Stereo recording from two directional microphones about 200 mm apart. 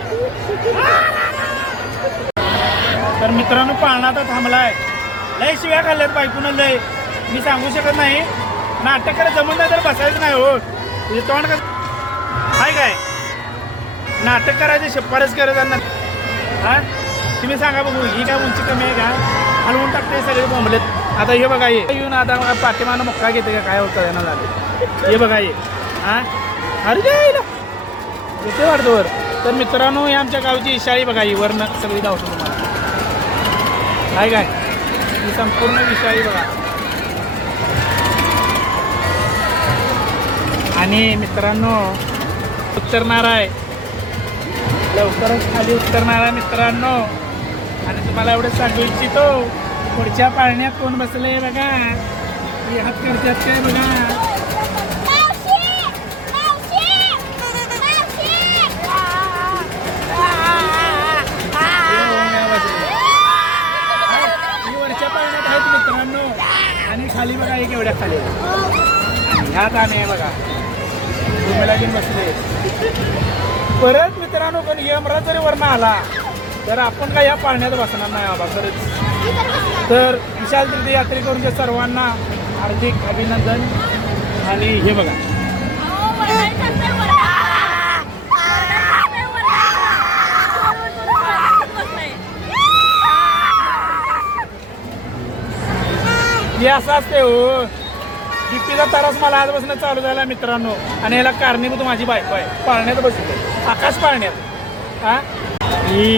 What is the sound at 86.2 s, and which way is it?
Hubbub, 5° right (ahead or behind).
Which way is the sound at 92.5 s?
Centre (ahead or behind).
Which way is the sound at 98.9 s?
10° right (ahead or behind).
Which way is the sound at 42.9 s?
Centre (ahead or behind).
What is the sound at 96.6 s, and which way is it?
Speech, 10° right (ahead or behind).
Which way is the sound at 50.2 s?
10° right (ahead or behind).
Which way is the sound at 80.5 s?
15° right (ahead or behind).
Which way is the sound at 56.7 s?
30° right (ahead or behind).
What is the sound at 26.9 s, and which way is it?
Speech, 5° left (ahead or behind).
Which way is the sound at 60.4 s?
10° right (ahead or behind).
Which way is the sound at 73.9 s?
15° right (ahead or behind).